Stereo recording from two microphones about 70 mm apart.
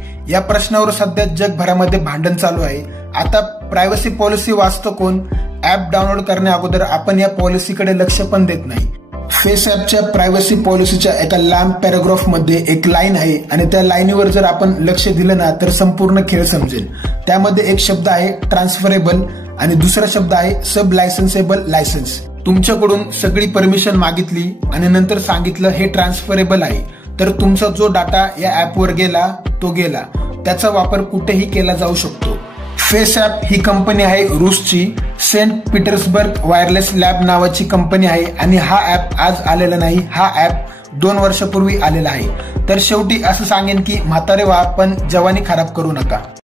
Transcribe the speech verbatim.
या प्रश्नावर सध्या जगभरामध्ये भांडण चालू आहे। आता प्रायव्हसी पॉलिसी वाचतो कोण? ऍप डाउनलोड करण्या अगोदर आपण या पॉलिसीकडे लक्ष पण देत नाही। फेस ऍपच्या प्रायव्हसी पॉलिसीच्या एका लांब पॅराग्राफ मध्ये एक लाईन आहे आणि त्या लाईनीवर जर आपण लक्ष दिलं ना तर संपूर्ण खेळ समजेल। त्यामध्ये एक शब्द आहे ट्रान्सफरेबल आणि दुसरा शब्द आहे सब लायसन्सेबल लायसन्स। तुमच्याकडून सगळी परमिशन मागितली आणि नंतर सांगितलं हे ट्रान्सफरेबल आहे, तर तुमचा जो डाटा या ऍपवर गेला तो गेला, त्याचा वापर कुठेही केला जाऊ शकतो। फेस ऍप ही कंपनी आहे रूसची, सेंट पीटर्सबर्ग वायरलेस लॅब नावाची कंपनी आहे आणि हा ऍप आज आलेला नाही, हा ऍप दोन वर्षापूर्वी आलेला आहे। तर शेवटी असं सांगेन की म्हातारे व्हा पण जवानी खराब करू नका।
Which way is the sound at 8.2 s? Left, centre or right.
Right.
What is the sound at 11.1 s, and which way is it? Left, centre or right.
Speech, right.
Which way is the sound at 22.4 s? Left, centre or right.
Right.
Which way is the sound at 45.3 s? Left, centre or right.
Right.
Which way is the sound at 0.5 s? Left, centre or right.
Right.